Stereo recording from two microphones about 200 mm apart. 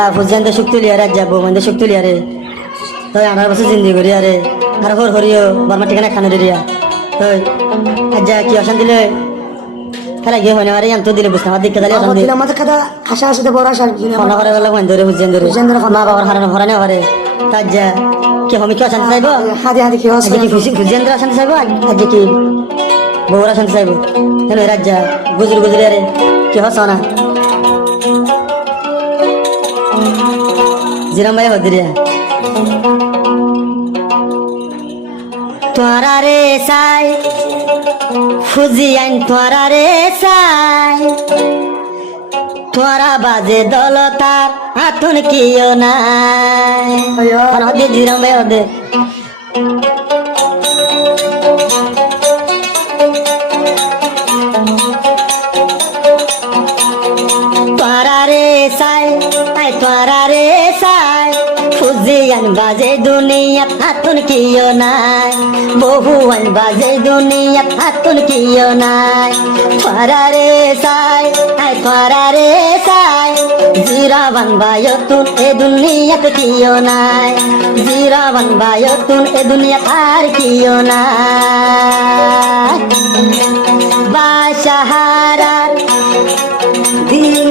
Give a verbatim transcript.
আর ফুজান তো শক্তি লিয়ারে যাবো মানে শক্তি লিয়ারে তই আঠারো বছর জিন্দি করি আরে আর হর হরিও বর্মা ঠিকানা খানো দিয়া তই আজ যা কি অশান্তি দিলে খেলা গিয়ে হয় না আরে আন্ত দিলে বুঝতাম আর দিকে দাঁড়িয়ে অশান্তি দিলে আমাদের কথা আশা আসতে বড় আশা ফোন করে গেল মানে ধরে ফুজান ধরে ফুজান ধরে মা বাবার হারানো হারানো হারে তার যা কি আমি কি অশান্তি চাইবো হাতে হাতে কি হচ্ছে কি ফুজান ধরে অশান্তি চাইবো আজ কি বউরা শান্তি চাইবো কেন রাজ্যা গুজরি গুজরি আরে কি হস না জিরাম ভাই হদিরিয়া তোরা রে সাই ফুজি আইন তোরা রে সাই তোরা বাজে দলতার হাতুন কিও নাই হদে জিরাম ভাই হদে তোরা রে সাই ফুজিয়ান বাজে দুনিয়াত হাতুন কিও নাই বহুয়ান বাজে দুনিয়াত হাতুন কিও নাই তোরা রে সাই আই তোরা রে সাই জিরাবান বায়তুন এ দুনিয়াত কিও নাই জিরাবান বায়তুন এ দুনিয়াত আর কিও নাই বাশাহারা দিন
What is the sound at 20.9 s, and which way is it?
Speech, 35° right (ahead or behind).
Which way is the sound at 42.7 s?
35° right (ahead or behind).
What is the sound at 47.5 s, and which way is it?
Speech, 30° right (ahead or behind).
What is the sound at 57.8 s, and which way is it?
Music, 30° right (ahead or behind).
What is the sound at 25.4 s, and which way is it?
Speech, 25° right (ahead or behind).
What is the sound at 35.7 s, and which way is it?
Music, 35° right (ahead or behind).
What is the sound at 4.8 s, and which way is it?
Speech, 30° right (ahead or behind).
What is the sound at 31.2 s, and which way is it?
Music, 30° right (ahead or behind).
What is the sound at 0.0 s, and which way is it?
Speech, 25° right (ahead or behind).